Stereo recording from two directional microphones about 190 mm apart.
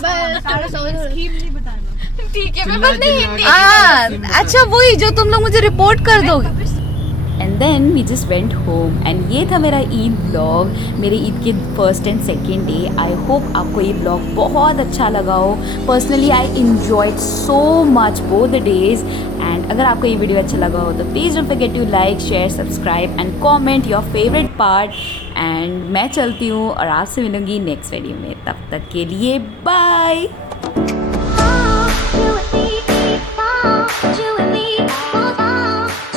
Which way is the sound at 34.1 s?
Centre (ahead or behind).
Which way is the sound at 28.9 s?
30° left (ahead or behind).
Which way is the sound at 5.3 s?
5° left (ahead or behind).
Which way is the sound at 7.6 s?
25° left (ahead or behind).